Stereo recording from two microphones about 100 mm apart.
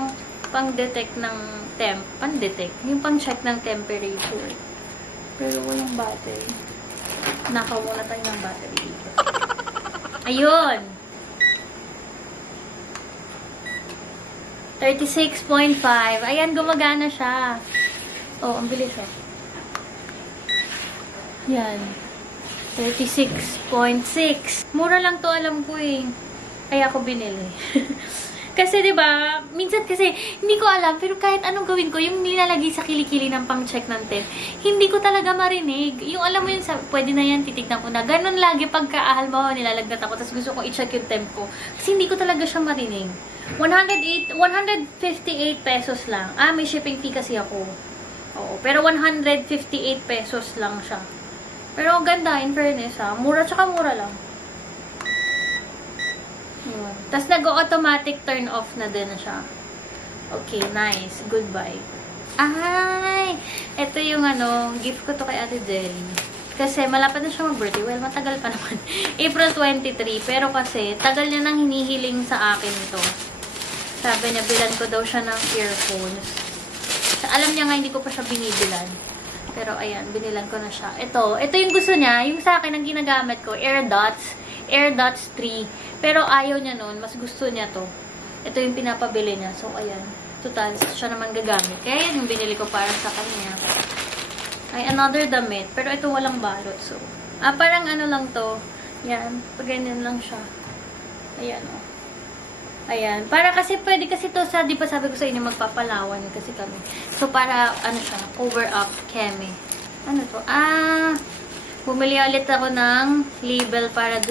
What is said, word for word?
pang-detect ng temp. Pang-detect. Yung pang-check ng temperature. Pero walang battery. Nakaw muna tayo ng battery dito. Ayun! thirty-six point five. Ayan, gumagana siya. Oh, ang bilis oh. Yan. thirty-six point six. Mura lang to, alam ko eh. Kaya ako binili. Kasi, diba, minsan kasi, hindi ko alam, pero kahit anong gawin ko, yung nilalagay sa kilikili ng pang-check ng temp, hindi ko talaga marinig. Yung alam mo yun, sa, pwede na yan, titignan ko na. Ganon lagi pagka-ahal mo, nilalagnat ako, tapos gusto ko i-check yung temp ko. Kasi hindi ko talaga siya marinig. one hundred eight, one hundred fifty-eight pesos lang. Ah, may shipping fee kasi ako. Oo, pero one hundred fifty-eight pesos lang siya. Pero ganda, in fairness ha. Mura, tsaka mura lang. Yun. Tapos nag-automatic turn off na din siya. Okay, nice. Goodbye. Ay! Ito yung ano, gift ko to kay Ate Jelly. Kasi malapit na siya mag-birthday. Well, matagal pa naman. April twenty-three. Pero kasi, tagal niya nang hinihiling sa akin ito. Sabi niya, bilan ko daw siya ng earphones. So, alam niya nga, hindi ko pa siya binibilan. Pero ayan, binilan ko na siya. Ito, ito yung gusto niya. Yung sa akin, ang ginagamit ko, AirDots. AirDots three. Pero ayaw niya nun. Mas gusto niya to. Ito yung pinapabili niya. So, ayan. Total, siya naman gagamit. Kaya yan yung binili ko para sa kanya. Ay, another damit. Pero ito walang balot. So, ah, parang ano lang to. Yan. Pag ganyan lang siya. Ayan, o. Oh. Ayan. Para kasi, pwede kasi to sa, di pa sabi ko sa inyo, magpapalawan kasi kami. So, para, ano siya, cover up, keme. Ano to? Ah, bumili ulit ako ng label para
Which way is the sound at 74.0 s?
Centre (ahead or behind).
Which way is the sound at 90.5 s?
15° right (ahead or behind).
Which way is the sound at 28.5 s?
Centre (ahead or behind).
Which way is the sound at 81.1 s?
15° left (ahead or behind).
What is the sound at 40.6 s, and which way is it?
A woman's voice, 15° left (ahead or behind).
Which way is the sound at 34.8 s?
Centre (ahead or behind).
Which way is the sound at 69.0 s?
5° right (ahead or behind).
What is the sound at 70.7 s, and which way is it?
A woman's voice, 15° right (ahead or behind).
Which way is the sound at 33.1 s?
15° left (ahead or behind).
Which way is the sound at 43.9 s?
Centre (ahead or behind).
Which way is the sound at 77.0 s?
Centre (ahead or behind).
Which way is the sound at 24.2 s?
5° right (ahead or behind).